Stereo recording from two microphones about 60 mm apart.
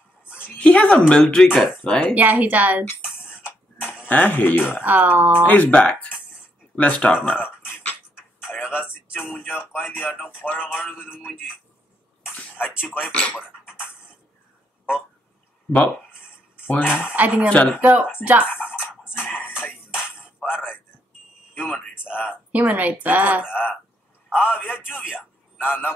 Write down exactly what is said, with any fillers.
He has a military cut, right? Yeah, he does. And here you are. Oh. He's back. Let's talk now. Bob? What? I think I'm gonna go. Jump. Human rights. Human rights.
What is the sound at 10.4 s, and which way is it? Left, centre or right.
Speech, left.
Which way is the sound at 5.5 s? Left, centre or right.
Left.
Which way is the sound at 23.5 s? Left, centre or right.
Left.